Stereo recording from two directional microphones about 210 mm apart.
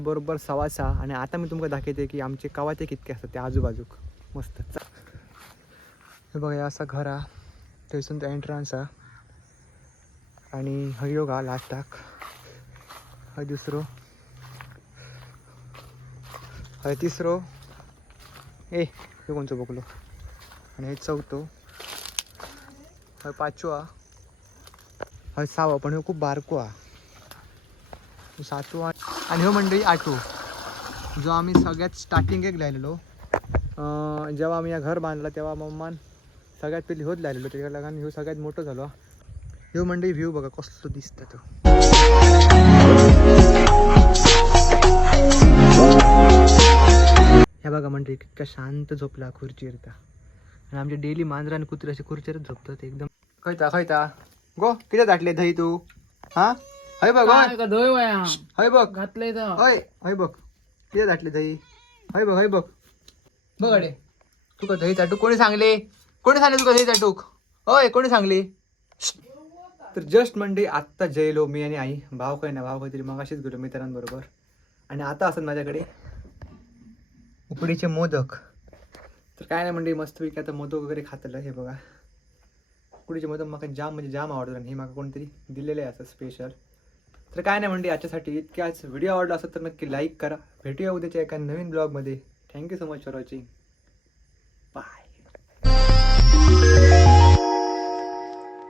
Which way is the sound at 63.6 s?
20° left (ahead or behind).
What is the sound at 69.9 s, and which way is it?
Speech, centre (ahead or behind).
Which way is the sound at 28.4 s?
Centre (ahead or behind).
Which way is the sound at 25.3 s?
5° right (ahead or behind).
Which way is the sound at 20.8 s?
5° right (ahead or behind).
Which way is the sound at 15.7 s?
Centre (ahead or behind).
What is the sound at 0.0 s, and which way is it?
Speech, 5° right (ahead or behind).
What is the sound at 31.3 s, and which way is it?
Speech, centre (ahead or behind).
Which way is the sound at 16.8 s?
5° right (ahead or behind).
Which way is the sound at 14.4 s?
10° right (ahead or behind).